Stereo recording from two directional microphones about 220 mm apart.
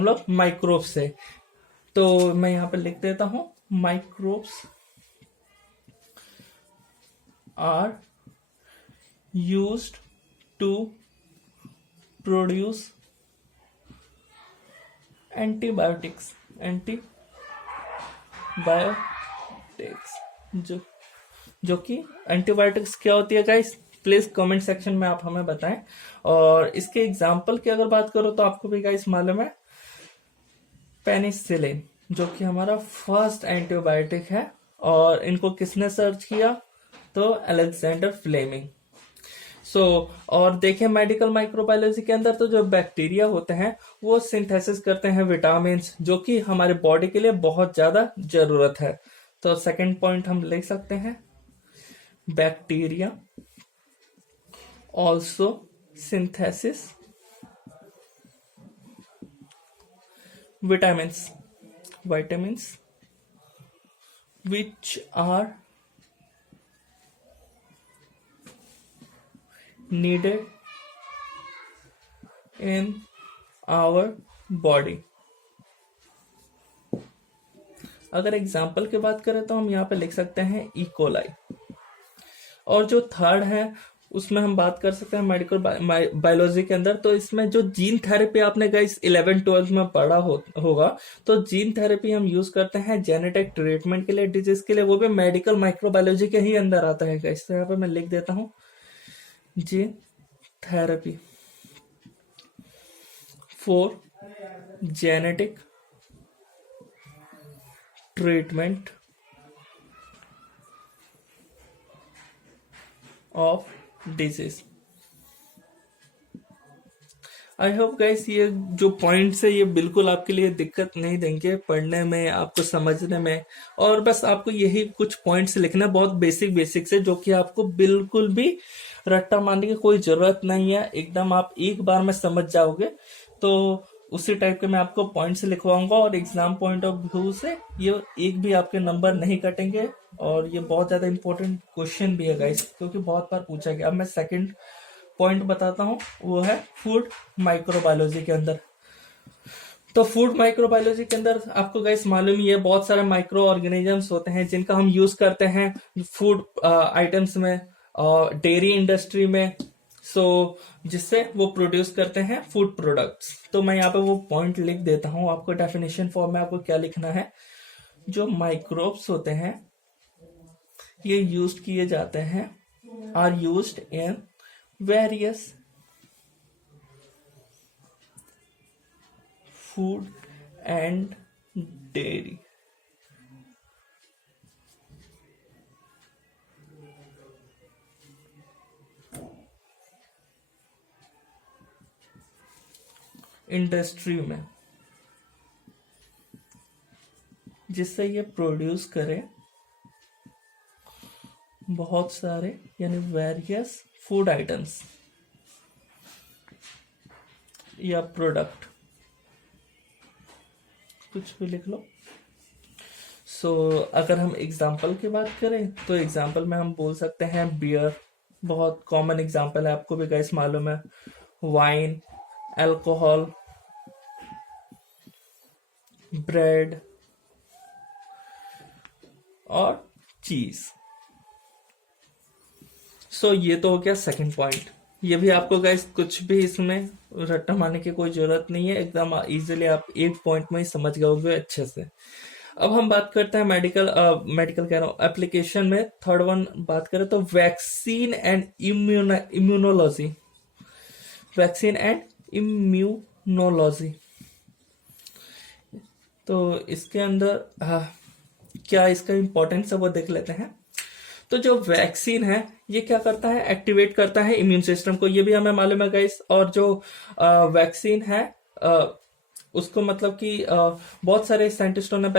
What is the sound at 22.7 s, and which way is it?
Speech, 35° left (ahead or behind).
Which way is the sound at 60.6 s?
40° left (ahead or behind).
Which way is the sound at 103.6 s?
45° left (ahead or behind).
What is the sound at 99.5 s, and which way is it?
Speech, 50° left (ahead or behind).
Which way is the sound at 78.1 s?
50° left (ahead or behind).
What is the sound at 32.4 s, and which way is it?
Speech, 40° left (ahead or behind).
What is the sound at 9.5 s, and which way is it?
Speech, 35° left (ahead or behind).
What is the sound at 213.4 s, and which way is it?
Speech, 45° left (ahead or behind).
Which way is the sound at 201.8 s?
40° left (ahead or behind).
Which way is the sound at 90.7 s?
45° left (ahead or behind).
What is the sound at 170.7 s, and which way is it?
Speech, 40° left (ahead or behind).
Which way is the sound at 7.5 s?
35° left (ahead or behind).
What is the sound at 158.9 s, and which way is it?
Speech, 45° left (ahead or behind).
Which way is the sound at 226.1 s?
40° left (ahead or behind).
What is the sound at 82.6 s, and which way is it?
Speech, 50° left (ahead or behind).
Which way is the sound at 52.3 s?
45° left (ahead or behind).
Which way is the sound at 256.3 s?
45° left (ahead or behind).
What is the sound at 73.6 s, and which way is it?
Speech, 45° left (ahead or behind).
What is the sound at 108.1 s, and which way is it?
Speech, 45° left (ahead or behind).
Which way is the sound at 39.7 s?
45° left (ahead or behind).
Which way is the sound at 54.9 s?
40° left (ahead or behind).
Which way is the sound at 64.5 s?
35° left (ahead or behind).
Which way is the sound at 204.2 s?
35° left (ahead or behind).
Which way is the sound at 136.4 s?
35° left (ahead or behind).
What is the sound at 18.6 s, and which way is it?
Speech, 30° left (ahead or behind).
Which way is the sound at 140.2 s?
35° left (ahead or behind).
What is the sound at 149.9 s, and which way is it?
Speech, 45° left (ahead or behind).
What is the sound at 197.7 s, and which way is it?
Speech, 40° left (ahead or behind).